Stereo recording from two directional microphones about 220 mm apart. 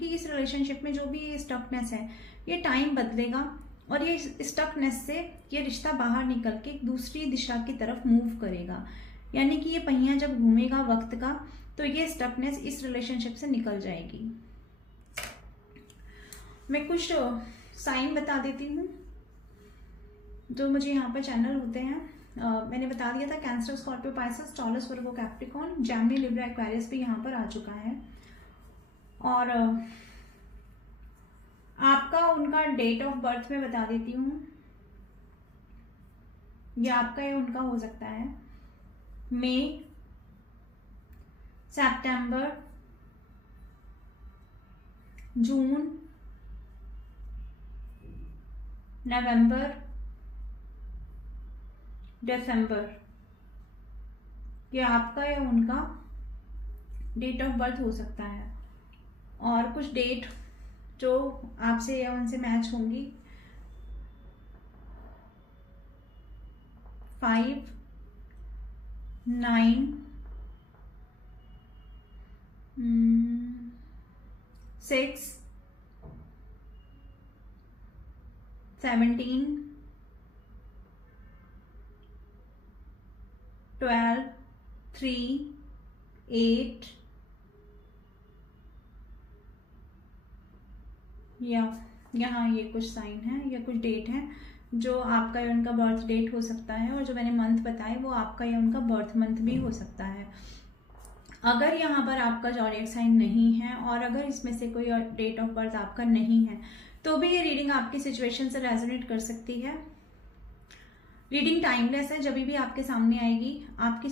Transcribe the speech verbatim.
कि इस रिलेशनशिप में जो भी ये स्टकनेस है ये टाइम बदलेगा और ये स्टकनेस से ये रिश्ता बाहर निकल के एक दूसरी दिशा की तरफ मूव करेगा। यानी कि ये पहिया जब घूमेगा वक्त का तो ये स्टकनेस इस रिलेशनशिप से निकल जाएगी। मैं कुछ साइन बता देती हूँ जो मुझे यहाँ पर चैनल होते हैं। uh, मैंने बता दिया था कैंसर, स्कॉर्पियो, पाइसेस, टॉरस, वर्गो, कैप्रिकॉर्न, जेमिनी, लिब्रा, एक्वेरियस भी यहाँ पर आ चुका है। और uh, आपका उनका डेट ऑफ बर्थ में बता देती हूँ, या आपका या उनका हो सकता है मई, सितंबर, जून, नवंबर, दिसंबर, ये आपका या उनका डेट ऑफ बर्थ हो सकता है। और कुछ डेट जो आपसे या उनसे मैच होंगी, five, nine, six, seventeen, twelve, three, eight, या यहाँ ये कुछ साइन है या कुछ डेट है जो आपका या उनका बर्थ डेट हो सकता है। और जो मैंने मंथ बताए वो आपका या उनका बर्थ मंथ भी हो सकता है। अगर यहाँ पर आपका ज़ोडिएक साइन नहीं है और अगर इसमें से कोई डेट ऑफ बर्थ आपका नहीं है तो भी ये रीडिंग आपकी सिचुएशन से रेजोनेट कर सकती है। रीडिंग टाइमलेस है, जब भी आपके सामने आएगी आपकी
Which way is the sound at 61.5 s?
55° left (ahead or behind).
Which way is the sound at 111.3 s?
50° left (ahead or behind).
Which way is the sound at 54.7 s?
45° left (ahead or behind).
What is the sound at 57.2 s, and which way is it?
A woman's voice, 45° left (ahead or behind).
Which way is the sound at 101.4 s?
50° left (ahead or behind).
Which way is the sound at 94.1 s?
50° left (ahead or behind).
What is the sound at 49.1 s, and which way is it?
A woman's voice, 45° left (ahead or behind).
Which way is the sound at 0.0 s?
50° left (ahead or behind).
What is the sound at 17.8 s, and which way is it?
A woman's voice, 50° left (ahead or behind).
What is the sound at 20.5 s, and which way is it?
A woman's voice, 50° left (ahead or behind).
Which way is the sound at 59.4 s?
50° left (ahead or behind).